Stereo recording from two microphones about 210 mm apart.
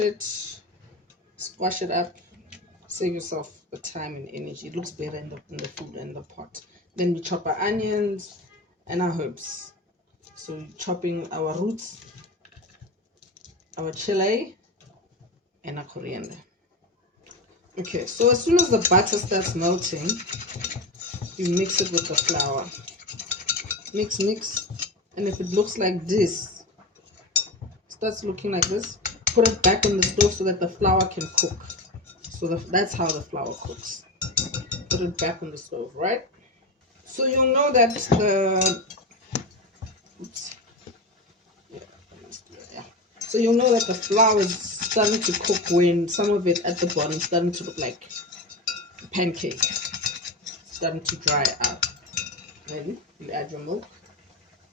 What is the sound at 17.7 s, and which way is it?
Speech, 35° right (ahead or behind).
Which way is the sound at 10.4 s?
35° right (ahead or behind).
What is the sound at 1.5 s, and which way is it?
Speech, 40° right (ahead or behind).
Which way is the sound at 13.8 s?
35° right (ahead or behind).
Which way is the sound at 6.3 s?
40° right (ahead or behind).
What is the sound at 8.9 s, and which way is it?
Speech, 40° right (ahead or behind).